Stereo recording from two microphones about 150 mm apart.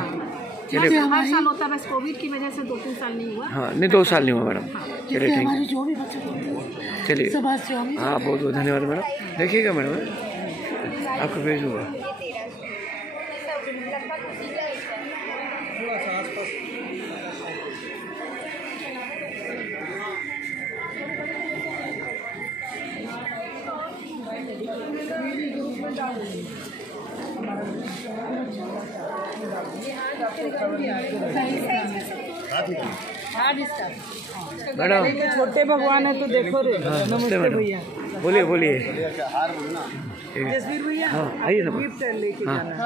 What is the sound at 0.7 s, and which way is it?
Speech, 15° left (ahead or behind).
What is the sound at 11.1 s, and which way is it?
Speech, 15° left (ahead or behind).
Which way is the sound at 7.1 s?
20° left (ahead or behind).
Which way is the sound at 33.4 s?
90° left.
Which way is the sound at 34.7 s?
10° left (ahead or behind).